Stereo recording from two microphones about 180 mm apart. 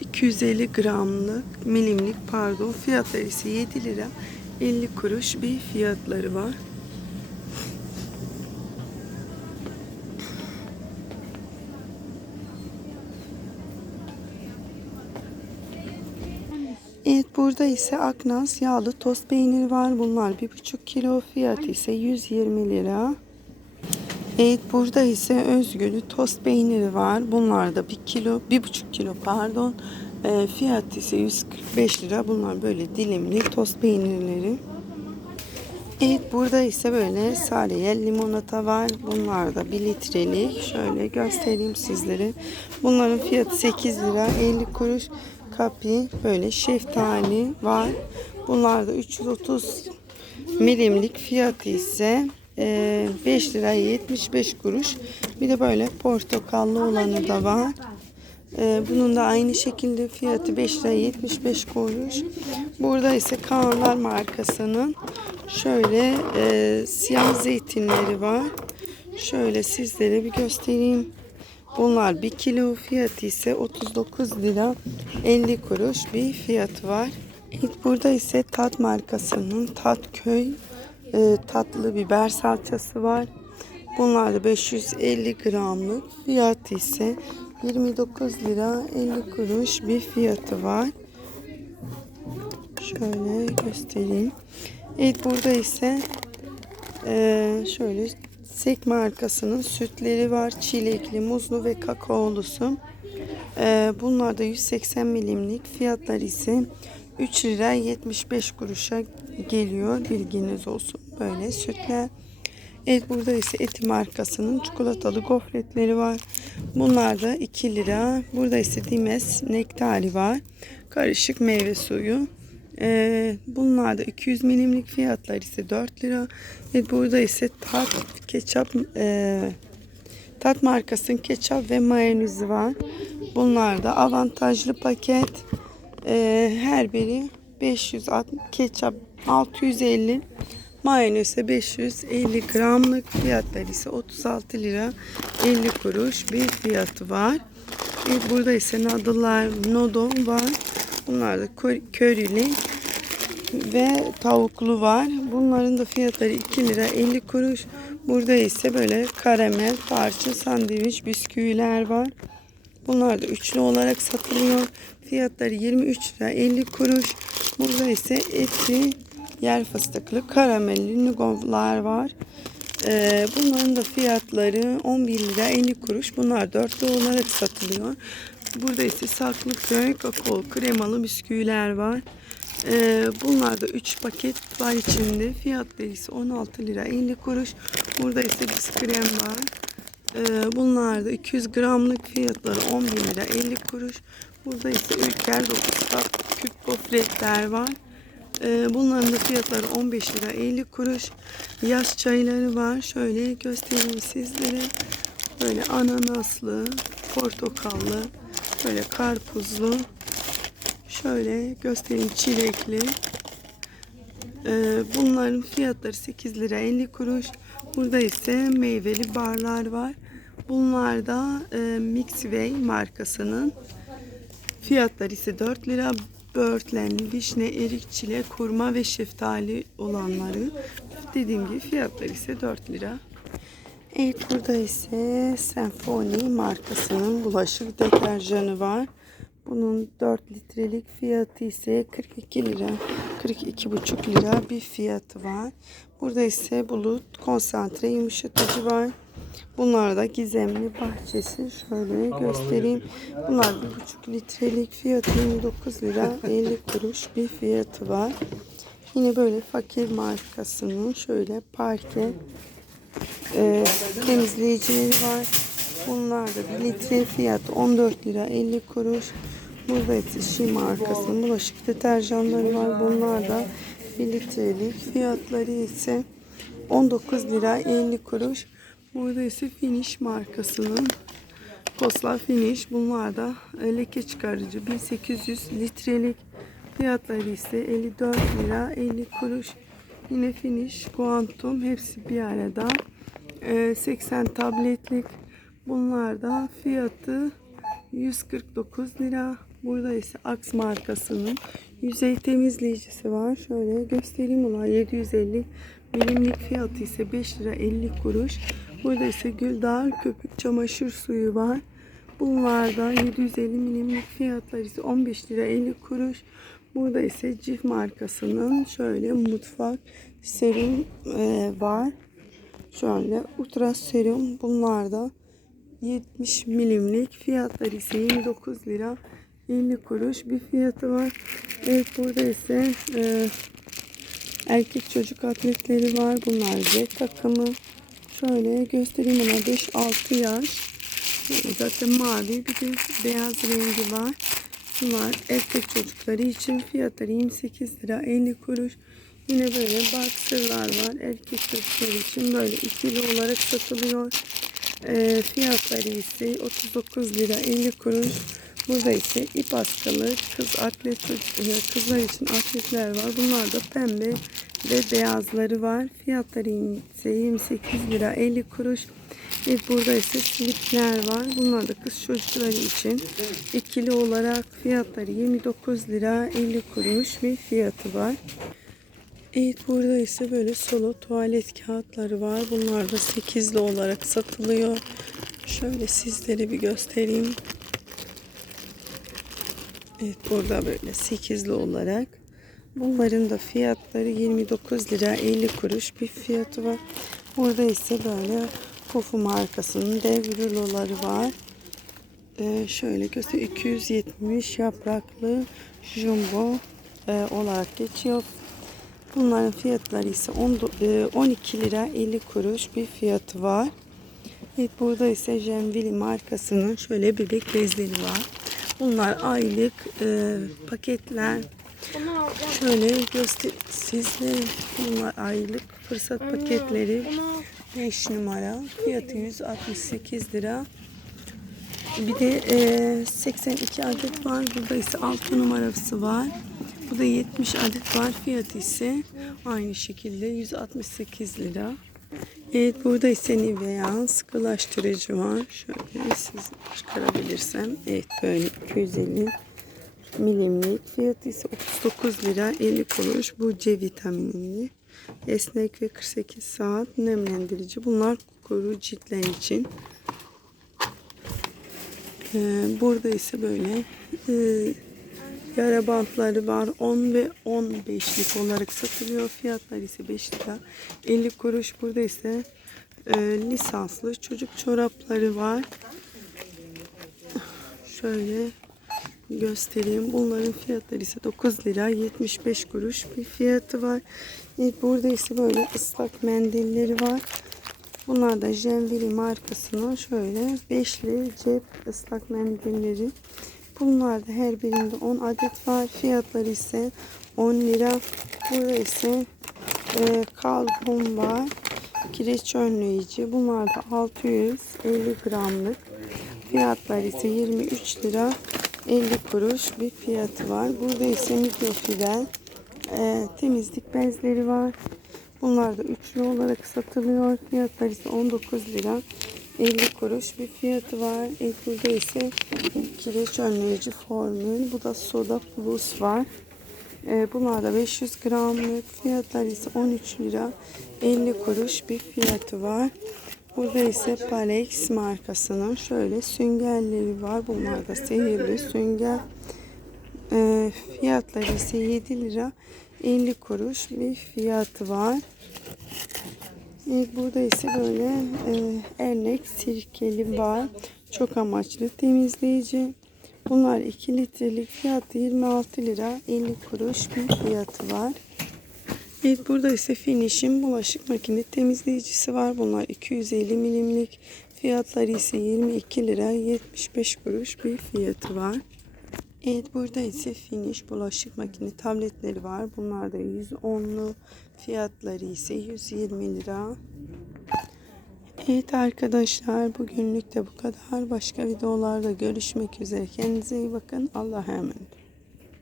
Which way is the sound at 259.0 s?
25° right (ahead or behind).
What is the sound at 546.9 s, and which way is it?
A woman's voice, 20° right (ahead or behind).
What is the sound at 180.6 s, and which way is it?
Speech, centre (ahead or behind).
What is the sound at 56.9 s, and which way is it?
A woman's voice, centre (ahead or behind).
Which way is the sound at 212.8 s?
45° right (ahead or behind).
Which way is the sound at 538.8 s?
25° right (ahead or behind).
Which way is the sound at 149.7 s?
25° right (ahead or behind).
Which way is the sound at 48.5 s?
20° left (ahead or behind).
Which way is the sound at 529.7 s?
5° left (ahead or behind).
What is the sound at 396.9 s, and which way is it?
Crumpling, 10° right (ahead or behind).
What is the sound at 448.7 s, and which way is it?
Speech, 15° right (ahead or behind).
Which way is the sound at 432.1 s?
10° right (ahead or behind).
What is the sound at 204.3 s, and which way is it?
Speech, 40° right (ahead or behind).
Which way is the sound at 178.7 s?
40° right (ahead or behind).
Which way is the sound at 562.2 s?
5° right (ahead or behind).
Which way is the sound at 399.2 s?
Centre (ahead or behind).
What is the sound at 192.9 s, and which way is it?
Speech, 40° right (ahead or behind).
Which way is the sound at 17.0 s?
5° right (ahead or behind).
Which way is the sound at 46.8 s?
Centre (ahead or behind).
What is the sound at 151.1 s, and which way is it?
Speech, 10° right (ahead or behind).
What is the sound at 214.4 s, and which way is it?
Speech, 5° right (ahead or behind).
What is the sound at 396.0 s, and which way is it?
Speech, 15° right (ahead or behind).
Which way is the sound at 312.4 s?
Centre (ahead or behind).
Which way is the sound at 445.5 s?
10° right (ahead or behind).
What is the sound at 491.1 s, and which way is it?
Speech, 20° right (ahead or behind).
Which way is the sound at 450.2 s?
20° right (ahead or behind).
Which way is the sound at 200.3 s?
Centre (ahead or behind).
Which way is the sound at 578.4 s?
Centre (ahead or behind).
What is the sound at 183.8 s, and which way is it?
Speech, 5° right (ahead or behind).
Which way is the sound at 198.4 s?
5° left (ahead or behind).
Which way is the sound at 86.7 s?
10° right (ahead or behind).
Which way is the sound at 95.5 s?
10° right (ahead or behind).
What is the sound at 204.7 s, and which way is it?
Crumpling, 85° right.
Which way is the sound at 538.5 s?
20° right (ahead or behind).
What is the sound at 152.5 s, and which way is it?
Crumpling, 40° right (ahead or behind).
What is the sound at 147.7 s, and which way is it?
Shuffling cards, 15° left (ahead or behind).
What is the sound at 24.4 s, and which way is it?
A woman's voice, centre (ahead or behind).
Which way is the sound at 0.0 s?
5° right (ahead or behind).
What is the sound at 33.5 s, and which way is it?
A woman's voice, 5° right (ahead or behind).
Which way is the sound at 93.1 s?
10° right (ahead or behind).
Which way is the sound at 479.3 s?
Centre (ahead or behind).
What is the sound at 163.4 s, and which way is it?
Speech, 10° right (ahead or behind).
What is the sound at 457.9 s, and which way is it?
Speech, centre (ahead or behind).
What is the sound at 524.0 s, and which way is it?
A woman's voice, 5° right (ahead or behind).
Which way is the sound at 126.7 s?
5° right (ahead or behind).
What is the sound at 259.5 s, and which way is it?
Speech, 15° right (ahead or behind).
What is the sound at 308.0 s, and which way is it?
Speech, 15° left (ahead or behind).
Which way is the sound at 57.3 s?
20° right (ahead or behind).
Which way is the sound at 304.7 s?
20° right (ahead or behind).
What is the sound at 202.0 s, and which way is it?
Speech, 5° right (ahead or behind).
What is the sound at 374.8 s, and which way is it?
Speech, 5° right (ahead or behind).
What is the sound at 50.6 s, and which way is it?
Speech, 5° right (ahead or behind).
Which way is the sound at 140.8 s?
10° right (ahead or behind).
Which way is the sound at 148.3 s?
10° right (ahead or behind).